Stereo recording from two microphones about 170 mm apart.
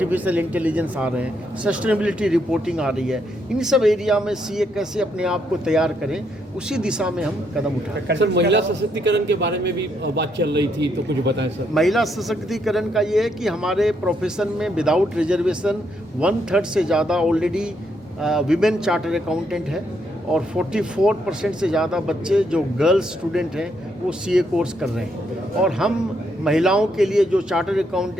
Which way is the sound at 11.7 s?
Centre (ahead or behind).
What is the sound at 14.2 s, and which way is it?
Speech, 5° right (ahead or behind).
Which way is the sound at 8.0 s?
85° right.